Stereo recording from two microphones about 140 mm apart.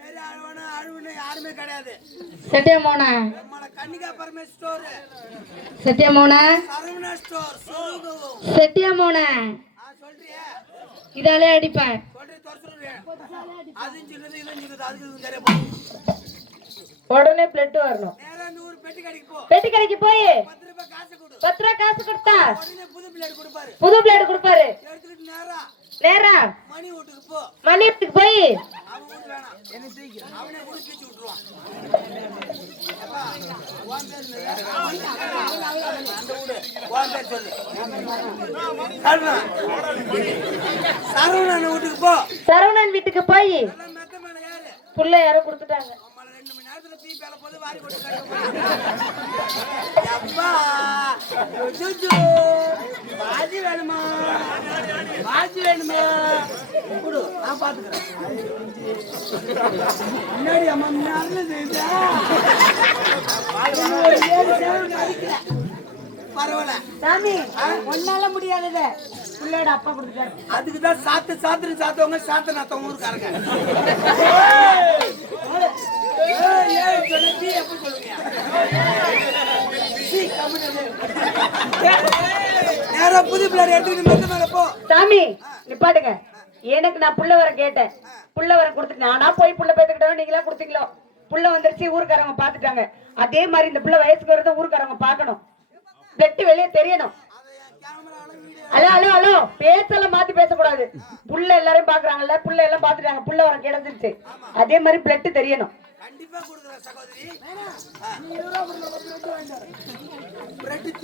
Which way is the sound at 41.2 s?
20° left (ahead or behind).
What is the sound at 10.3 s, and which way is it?
Chatter, 15° left (ahead or behind).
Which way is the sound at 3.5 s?
20° left (ahead or behind).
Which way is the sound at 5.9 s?
35° right (ahead or behind).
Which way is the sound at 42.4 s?
50° right (ahead or behind).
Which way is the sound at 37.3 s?
40° right (ahead or behind).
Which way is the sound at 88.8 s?
55° right (ahead or behind).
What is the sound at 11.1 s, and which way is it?
A woman's voice, 45° right (ahead or behind).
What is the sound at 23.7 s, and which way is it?
Speech, 50° right (ahead or behind).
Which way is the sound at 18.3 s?
15° left (ahead or behind).